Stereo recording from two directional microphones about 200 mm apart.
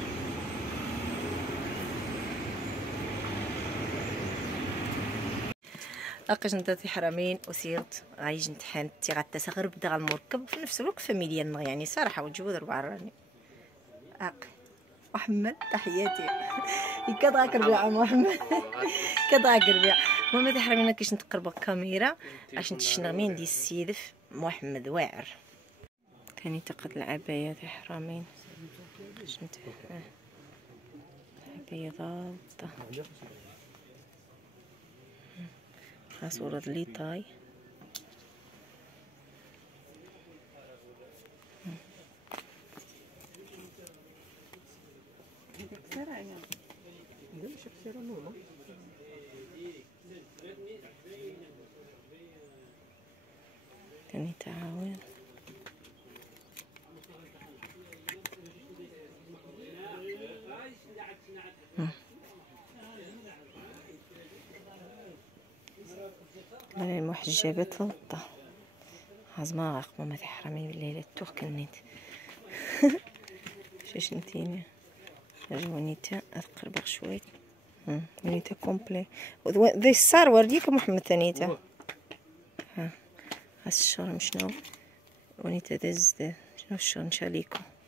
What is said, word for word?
لقيت نتاتي حرامين وسيرت غايج نتحان تي غاتا غير بدا غالمركب في نفس الوقت فاميليا يعني صراحه وجبود ربع راني اق محمد تحياتي كدغاك ربيع محمد كدغاك ربيع المهم تحرمينا كيش نتقرب الكاميرا عشان تشنغمين دي السيدف محمد واعر ثاني تقد العباية تحرمين شنت عباية ضابطة صورة لي طاي تاني تعاون المحجبات لطة عزما غاق ماما تحرمي بالليلة التوخ كنيت شاش نتيني جوانيتا اقرب شويه ونيتا كومبلي ذي الصار ورديك محمد ثانيتا ها هاس الشهر شنو ونيتا دز شنو الشهر نشاليكو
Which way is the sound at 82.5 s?
10° left (ahead or behind).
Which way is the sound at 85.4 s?
15° left (ahead or behind).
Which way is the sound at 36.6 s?
Centre (ahead or behind).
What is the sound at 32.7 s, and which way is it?
Speech, 25° right (ahead or behind).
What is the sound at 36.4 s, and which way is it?
Speech, 20° right (ahead or behind).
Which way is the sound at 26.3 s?
5° left (ahead or behind).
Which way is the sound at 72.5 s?
10° left (ahead or behind).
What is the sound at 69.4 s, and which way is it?
Speech, 15° left (ahead or behind).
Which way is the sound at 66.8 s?
15° left (ahead or behind).